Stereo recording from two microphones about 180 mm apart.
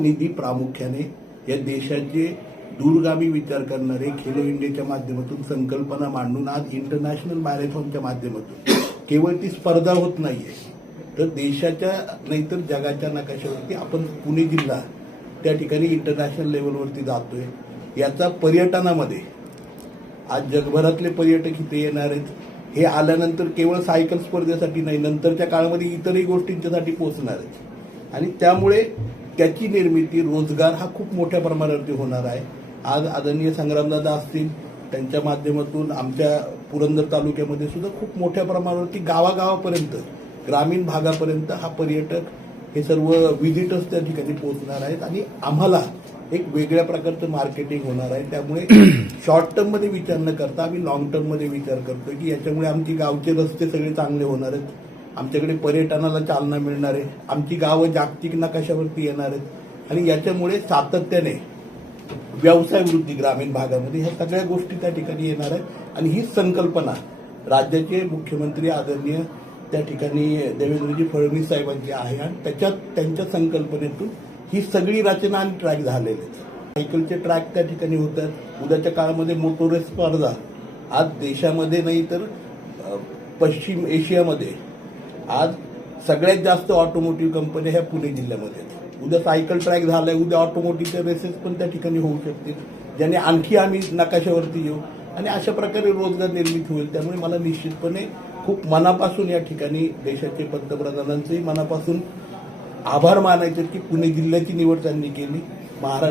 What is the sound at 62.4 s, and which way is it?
A man's voice, 15° right (ahead or behind).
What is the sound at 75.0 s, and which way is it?
Speech, 15° right (ahead or behind).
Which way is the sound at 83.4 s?
15° right (ahead or behind).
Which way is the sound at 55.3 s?
15° right (ahead or behind).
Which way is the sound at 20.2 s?
15° right (ahead or behind).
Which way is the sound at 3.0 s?
15° right (ahead or behind).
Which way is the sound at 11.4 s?
15° right (ahead or behind).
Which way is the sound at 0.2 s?
15° right (ahead or behind).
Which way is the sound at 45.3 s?
15° right (ahead or behind).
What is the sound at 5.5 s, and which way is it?
A man's voice, 15° right (ahead or behind).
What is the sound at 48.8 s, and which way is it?
A man's voice, 15° right (ahead or behind).